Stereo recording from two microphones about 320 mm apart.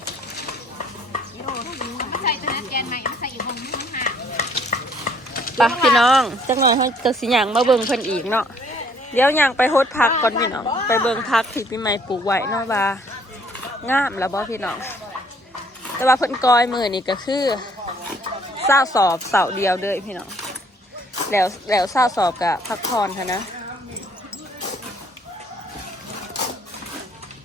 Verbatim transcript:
ใส่ตัวนั้นแกนใหม่มาใส่อยู่ห้องห้องห้าปะพี่น้องจักหน่อยให้จะสิหยังมาเบิ่งเพิ่นอีกเนาะเดี๋ยวยังไปโฮดพักก่อนพี่น้องไปเบิ่งพักที่พี่ใหม่ปลูกไว้เนาะว่างามแล้วบ่พี่น้องแต่ว่าเพิ่นกอยมือนี่ก็คือเศร้าสอบเสาเดียวเลยพี่น้องแล้วแล้วเศร้าสอบกับพักผ่อนค่ะนะ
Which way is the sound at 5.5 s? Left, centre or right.
Centre.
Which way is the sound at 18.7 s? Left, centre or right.
Centre.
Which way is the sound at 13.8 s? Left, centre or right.
Centre.